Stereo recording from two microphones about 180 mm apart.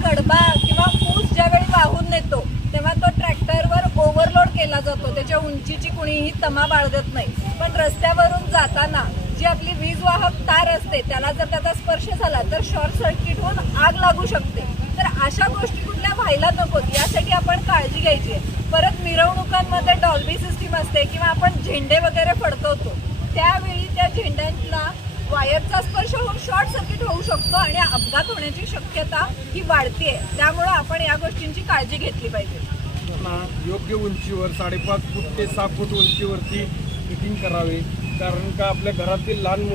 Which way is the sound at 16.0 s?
15° left (ahead or behind).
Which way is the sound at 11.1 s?
15° left (ahead or behind).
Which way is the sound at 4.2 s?
15° left (ahead or behind).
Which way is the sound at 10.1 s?
15° left (ahead or behind).